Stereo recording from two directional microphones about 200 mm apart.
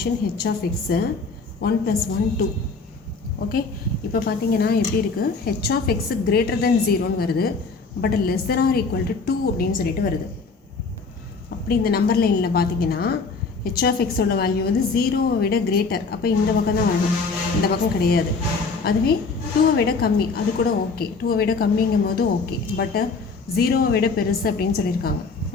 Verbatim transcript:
h of x one plus one two. Okay, இப்போ பார்த்தீங்கன்னா எப்படி இருக்குது, h of x greater than ஜீரோன்னு வருது, but less than R equal to two அப்படின்னு சொல்லிட்டு வருது. அப்படி இந்த நம்பர் லைனில் பார்த்தீங்கன்னா h of x ஓட வேல்யூ வந்து ஜீரோவை விட கிரேட்டர், அப்போ இந்த பக்கம் தான் வரணும், இந்த பக்கம் கிடையாது. அதுவே டூவை விட கம்மி, அது கூட ஓகே, டூவை விட கம்மிங்கும் போது ஓகே, பட் ஜீரோவை விட பெருசு அப்படின்னு சொல்லியிருக்காங்க.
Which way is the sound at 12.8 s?
50° left (ahead or behind).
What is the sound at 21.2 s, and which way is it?
A woman's voice, 50° left (ahead or behind).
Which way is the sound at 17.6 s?
50° left (ahead or behind).